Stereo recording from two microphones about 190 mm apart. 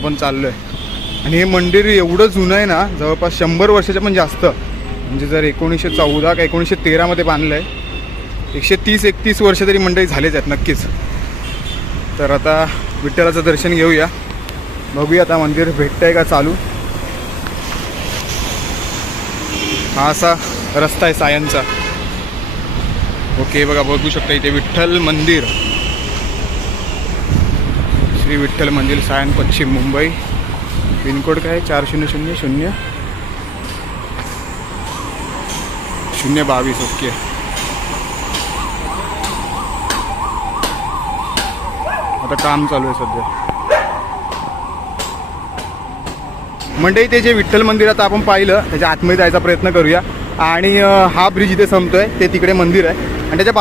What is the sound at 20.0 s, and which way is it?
Speech, 5° left (ahead or behind).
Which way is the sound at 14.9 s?
15° left (ahead or behind).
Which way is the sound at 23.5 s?
5° right (ahead or behind).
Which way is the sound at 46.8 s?
Centre (ahead or behind).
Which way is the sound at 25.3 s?
5° left (ahead or behind).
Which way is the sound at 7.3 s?
10° left (ahead or behind).